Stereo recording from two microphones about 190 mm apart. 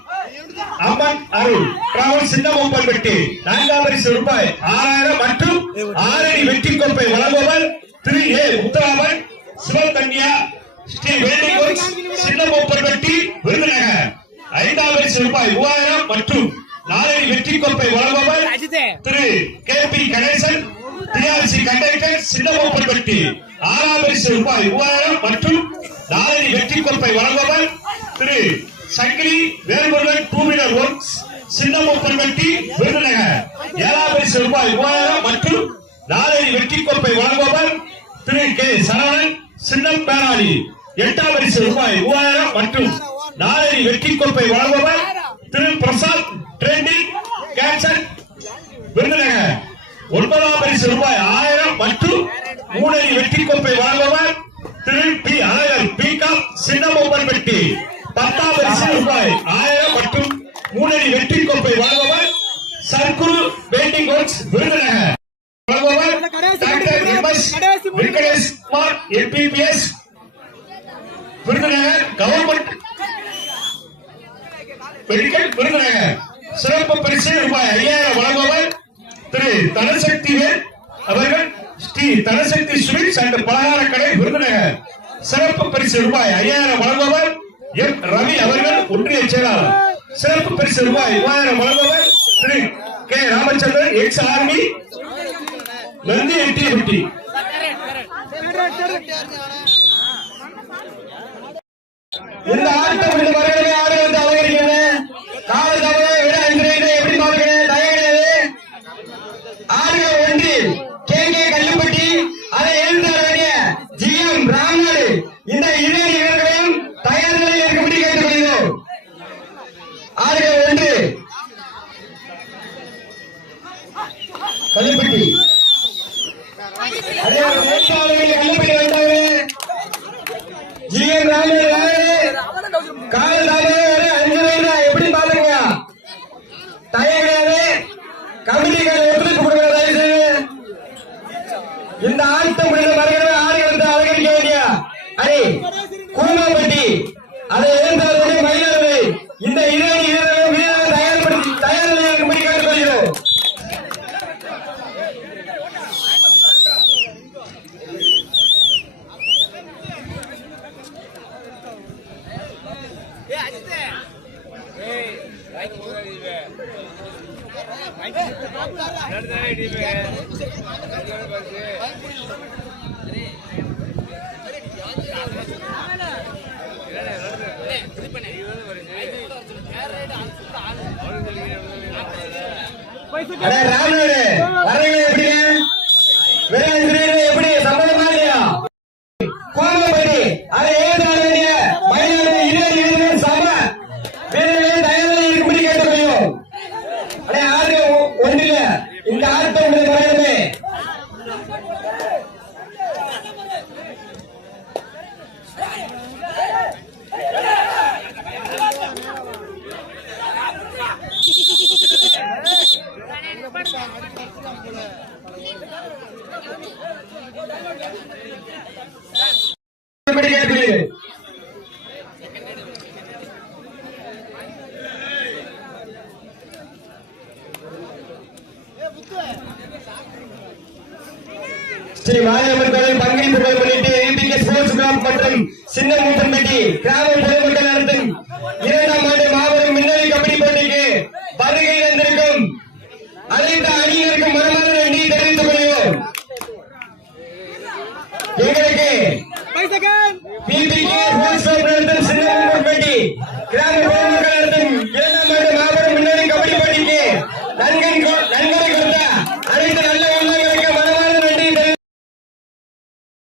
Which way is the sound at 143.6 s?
70° right (ahead or behind).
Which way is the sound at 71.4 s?
50° right (ahead or behind).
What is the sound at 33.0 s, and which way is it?
A man's voice, 55° right (ahead or behind).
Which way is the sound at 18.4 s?
65° right (ahead or behind).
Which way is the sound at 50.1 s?
70° right (ahead or behind).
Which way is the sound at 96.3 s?
70° right (ahead or behind).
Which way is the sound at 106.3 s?
55° right (ahead or behind).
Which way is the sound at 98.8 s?
50° right (ahead or behind).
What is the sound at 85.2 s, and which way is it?
A man's voice, 55° right (ahead or behind).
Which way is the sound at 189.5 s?
70° right (ahead or behind).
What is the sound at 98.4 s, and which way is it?
Chatter, 65° right (ahead or behind).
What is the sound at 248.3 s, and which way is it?
Chop, 55° right (ahead or behind).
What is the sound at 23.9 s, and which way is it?
A man's voice, 55° right (ahead or behind).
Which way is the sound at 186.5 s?
60° right (ahead or behind).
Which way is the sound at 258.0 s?
60° right (ahead or behind).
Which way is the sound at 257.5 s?
60° right (ahead or behind).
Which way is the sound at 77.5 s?
50° right (ahead or behind).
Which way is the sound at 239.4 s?
55° right (ahead or behind).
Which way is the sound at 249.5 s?
60° right (ahead or behind).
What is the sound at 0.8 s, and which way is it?
A man's voice, 70° right (ahead or behind).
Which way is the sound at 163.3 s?
60° right (ahead or behind).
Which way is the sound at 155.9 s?
50° right (ahead or behind).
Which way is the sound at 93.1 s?
70° right (ahead or behind).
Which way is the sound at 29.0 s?
50° right (ahead or behind).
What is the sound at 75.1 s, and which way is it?
Speech, 45° right (ahead or behind).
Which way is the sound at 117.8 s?
55° right (ahead or behind).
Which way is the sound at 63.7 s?
65° right (ahead or behind).